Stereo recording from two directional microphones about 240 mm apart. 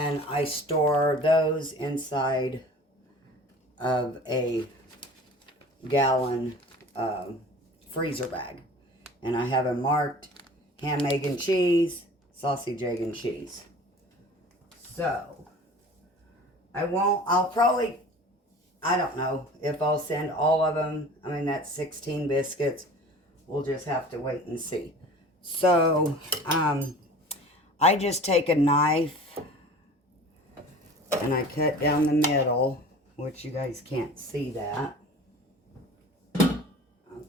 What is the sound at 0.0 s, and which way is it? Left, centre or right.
Speech, left.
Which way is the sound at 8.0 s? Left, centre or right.
Left.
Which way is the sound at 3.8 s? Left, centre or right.
Centre.